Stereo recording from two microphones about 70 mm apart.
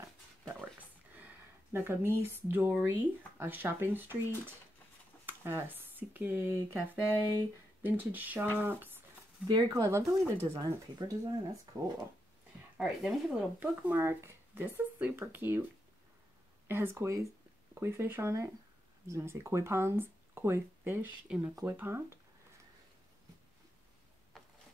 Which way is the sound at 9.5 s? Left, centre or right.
Right.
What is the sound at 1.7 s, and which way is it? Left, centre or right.
Speech, right.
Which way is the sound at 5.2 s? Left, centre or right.
Right.